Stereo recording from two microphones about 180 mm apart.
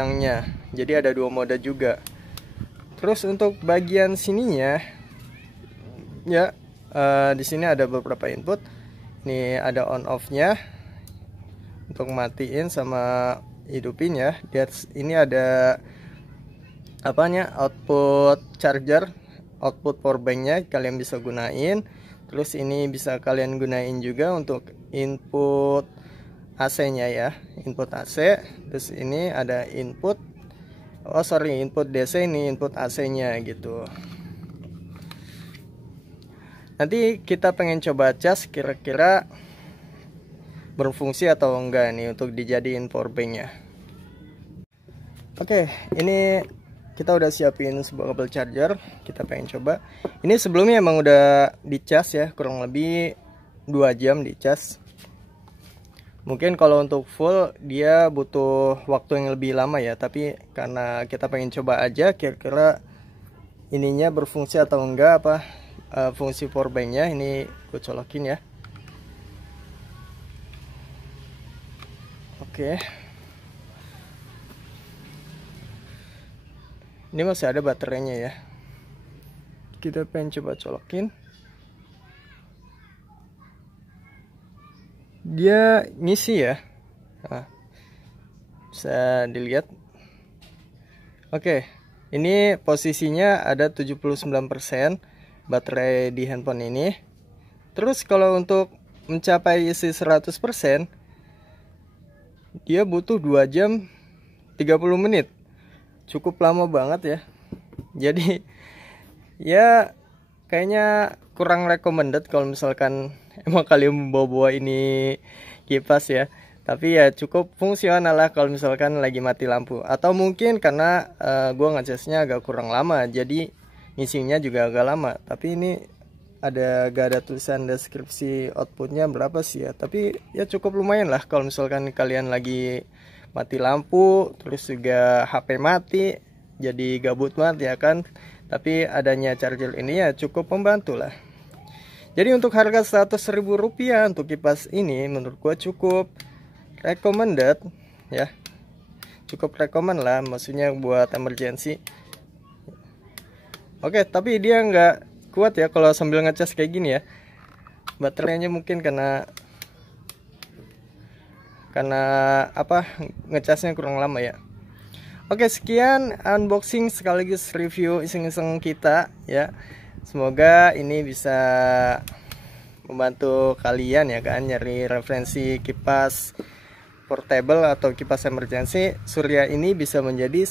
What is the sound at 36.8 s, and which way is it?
Speech, centre (ahead or behind).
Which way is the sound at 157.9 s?
Centre (ahead or behind).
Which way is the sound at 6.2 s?
Centre (ahead or behind).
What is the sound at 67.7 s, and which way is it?
Speech, 5° right (ahead or behind).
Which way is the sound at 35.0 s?
Centre (ahead or behind).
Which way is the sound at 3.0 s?
5° left (ahead or behind).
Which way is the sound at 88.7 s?
Centre (ahead or behind).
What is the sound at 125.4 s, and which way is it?
Speech, 20° right (ahead or behind).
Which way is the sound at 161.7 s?
Centre (ahead or behind).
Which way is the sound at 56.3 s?
10° right (ahead or behind).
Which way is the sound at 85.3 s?
10° right (ahead or behind).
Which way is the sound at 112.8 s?
5° left (ahead or behind).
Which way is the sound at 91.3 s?
Centre (ahead or behind).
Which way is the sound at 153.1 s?
Centre (ahead or behind).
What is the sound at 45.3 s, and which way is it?
Speech, 25° left (ahead or behind).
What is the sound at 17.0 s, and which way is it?
Speech, centre (ahead or behind).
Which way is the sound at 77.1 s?
5° left (ahead or behind).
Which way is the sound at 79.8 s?
10° right (ahead or behind).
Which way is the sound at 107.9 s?
Centre (ahead or behind).